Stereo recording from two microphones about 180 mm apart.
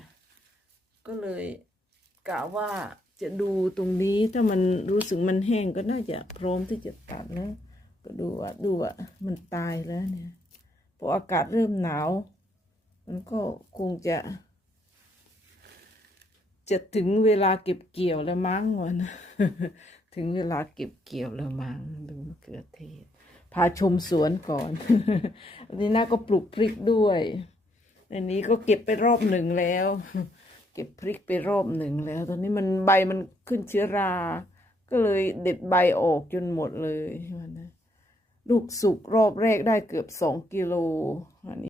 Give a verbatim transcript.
ก็เลยกะว่าจะดูตรงนี้ถ้ามันรู้สึกมันแห้งก็น่าจะพร้อมที่จะตัดแล้วก็ดูว่าดูว่ามันตายแล้วเนี่ยพออากาศเริ่มหนาวมันก็คงจะจะถึงเวลาเก็บเกี่ยวแล้วมั้งวะนะถึงเวลาเก็บเกี่ยวแล้วมั้งดูมะเขือเทศพาชมสวนก่อนอันนี้น่าก็ปลูกพริกด้วยอันนี้ก็เก็บไปรอบหนึ่งแล้วเก็บพริกไปรอบหนึ่งแล้วตอนนี้มันใบมันขึ้นเชื้อราก็เลยเด็ดใบออกจนหมดเลยนะลูกสุกรอบแรกได้เกือบสองกิโลอันนี้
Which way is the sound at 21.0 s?
Centre (ahead or behind).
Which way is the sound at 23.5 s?
15° left (ahead or behind).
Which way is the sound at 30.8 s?
10° left (ahead or behind).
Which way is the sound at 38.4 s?
20° left (ahead or behind).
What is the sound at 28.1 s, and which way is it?
Speech, 40° left (ahead or behind).